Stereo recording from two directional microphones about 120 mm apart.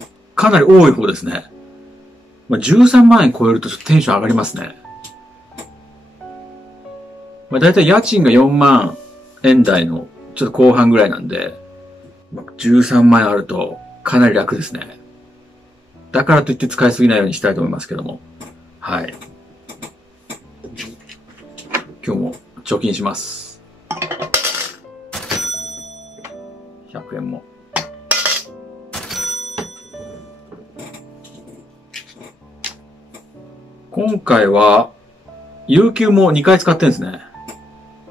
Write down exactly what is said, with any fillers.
かなり多い方ですね。まあ、じゅうさんまんえん超えるとちょっとテンション上がりますね。まあ、だいたい家賃がよんまんえん台のちょっと後半ぐらいなんで、まあ、じゅうさんまんえんあるとかなり楽ですね。だからといって使いすぎないようにしたいと思いますけども。はい。今日も貯金します。ひゃくえんも。今回は、有給もにかい使ってるんですね。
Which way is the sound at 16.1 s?
5° right (ahead or behind).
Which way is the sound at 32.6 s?
15° right (ahead or behind).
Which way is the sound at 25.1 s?
Centre (ahead or behind).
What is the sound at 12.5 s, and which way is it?
Speech, 5° right (ahead or behind).